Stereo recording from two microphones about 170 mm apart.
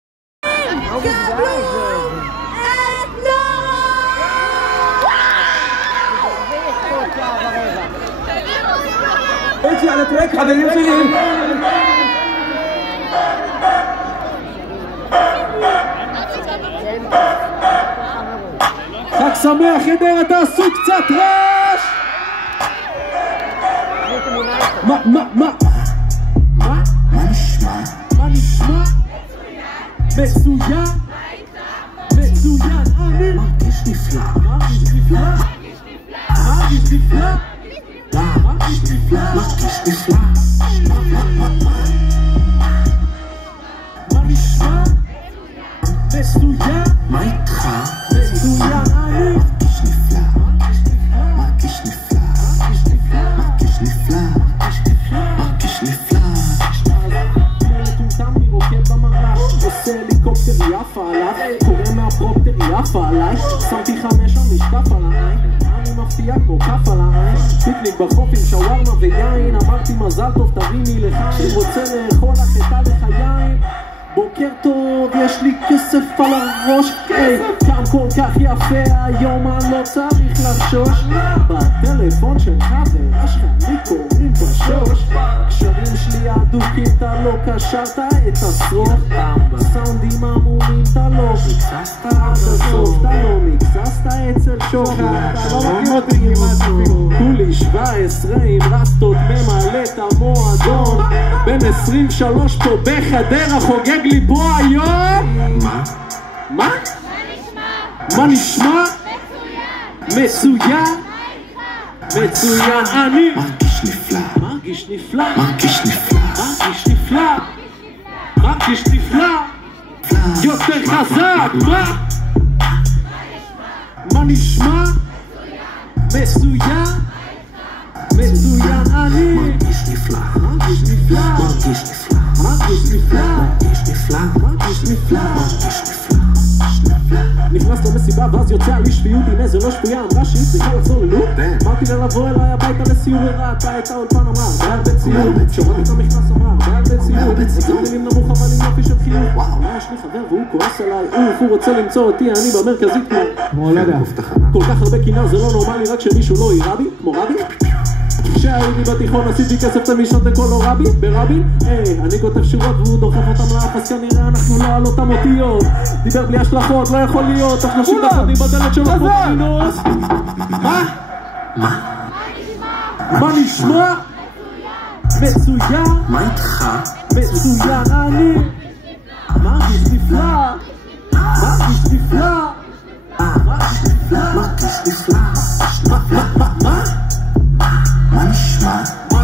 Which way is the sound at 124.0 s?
5° left (ahead or behind).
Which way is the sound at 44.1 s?
Centre (ahead or behind).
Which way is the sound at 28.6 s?
20° right (ahead or behind).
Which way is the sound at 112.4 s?
Centre (ahead or behind).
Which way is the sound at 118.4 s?
Centre (ahead or behind).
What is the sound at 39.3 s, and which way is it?
Music, centre (ahead or behind).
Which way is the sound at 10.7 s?
10° left (ahead or behind).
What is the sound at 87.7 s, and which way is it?
Speech, 5° right (ahead or behind).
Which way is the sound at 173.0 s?
15° left (ahead or behind).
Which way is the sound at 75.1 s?
Centre (ahead or behind).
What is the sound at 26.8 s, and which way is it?
Music, 5° left (ahead or behind).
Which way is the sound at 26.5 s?
15° right (ahead or behind).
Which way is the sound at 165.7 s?
15° left (ahead or behind).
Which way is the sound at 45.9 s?
Centre (ahead or behind).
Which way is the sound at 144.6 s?
Centre (ahead or behind).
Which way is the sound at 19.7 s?
Centre (ahead or behind).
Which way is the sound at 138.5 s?
Centre (ahead or behind).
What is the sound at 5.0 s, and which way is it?
Screaming, 45° right (ahead or behind).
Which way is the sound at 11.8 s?
50° right (ahead or behind).